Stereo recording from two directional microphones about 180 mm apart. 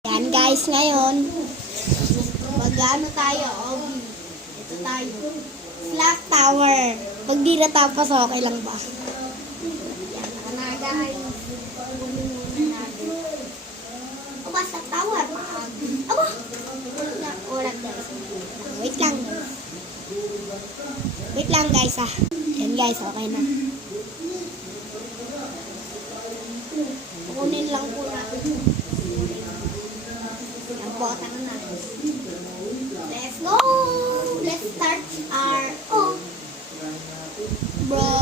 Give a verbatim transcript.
Yan guys, ngayon mag-ano tayo, oh. Ito tayo, flat tower. Pag di natapos, okay lang ba? Yan, na guys. Kunin muna natin. O ba, flat tower? Aba, wala guys. Wait lang. Wait lang guys ah. Yan guys, okay na. Kunin lang po natin. Yan po, tanga na. Let's go! Let's start our... Oh! Bro!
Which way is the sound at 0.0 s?
30° right (ahead or behind).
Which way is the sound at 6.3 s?
40° right (ahead or behind).